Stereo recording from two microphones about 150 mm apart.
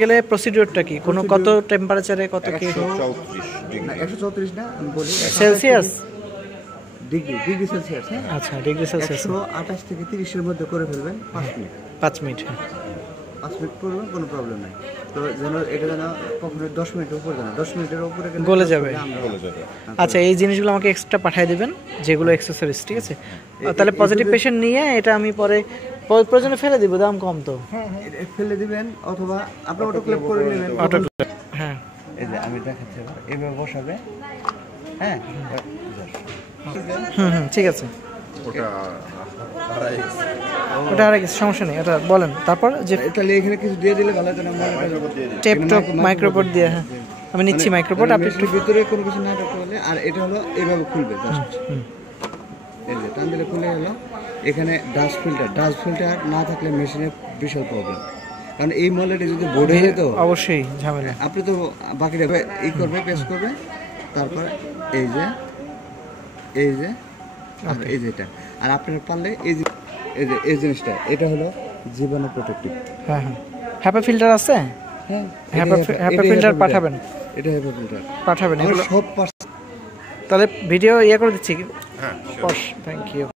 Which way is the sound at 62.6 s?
90° left.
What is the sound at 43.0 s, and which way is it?
A man's voice, 90° left.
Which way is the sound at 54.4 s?
90° left.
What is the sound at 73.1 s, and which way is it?
A man's voice, centre (ahead or behind).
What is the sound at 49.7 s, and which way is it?
A man's voice, 90° left.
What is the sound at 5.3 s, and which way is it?
Speech, 10° left (ahead or behind).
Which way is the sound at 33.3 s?
90° left.